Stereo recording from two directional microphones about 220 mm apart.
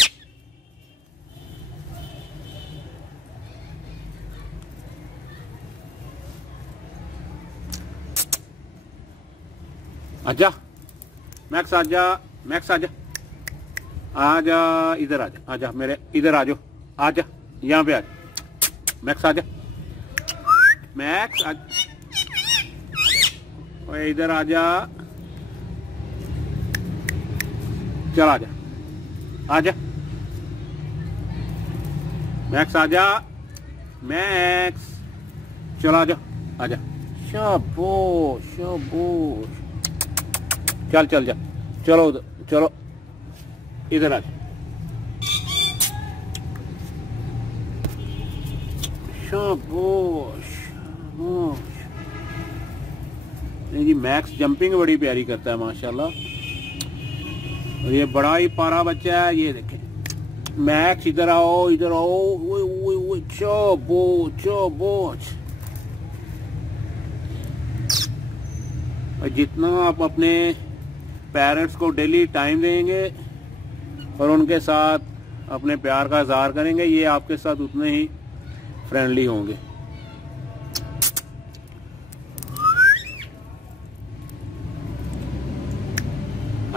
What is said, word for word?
आजा मैक्स, आजा मैक्स, आजा आजा इधर आजा, आजा मेरे इधर आ जाओ, आजा यहाँ पे आजा मैक्स, आजा मैक्स, आजा ओए इधर आजा, चल आजा, आजा मैक्स, आजा मैक्स, चल आजा, आजा शाबाश शाबाश, चल चल जा, चलो उधर, चलो इधर आ जा, शाबाश शाबाश। नहीं जी मैक्स जंपिंग बड़ी प्यारी करता है माशाल्लाह, और ये बड़ा ही पारा बच्चा है। ये देखें मैक्स, इधर आओ इधर आओ, वो वो वो शाबाश शाबाश। जितना आप अपने पेरेंट्स को डेली टाइम देंगे और उनके साथ अपने प्यार का इजहार करेंगे, ये आपके साथ उतने ही फ्रेंडली होंगे।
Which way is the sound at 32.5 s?
10° right (ahead or behind).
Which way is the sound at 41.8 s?
20° right (ahead or behind).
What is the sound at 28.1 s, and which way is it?
Speech, 10° right (ahead or behind).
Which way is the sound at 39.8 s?
10° right (ahead or behind).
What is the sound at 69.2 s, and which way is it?
A man's voice, 15° right (ahead or behind).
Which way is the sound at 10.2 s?
20° right (ahead or behind).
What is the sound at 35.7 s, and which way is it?
Vehicle, 15° right (ahead or behind).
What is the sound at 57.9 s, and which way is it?
Speech, 15° right (ahead or behind).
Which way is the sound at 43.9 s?
15° right (ahead or behind).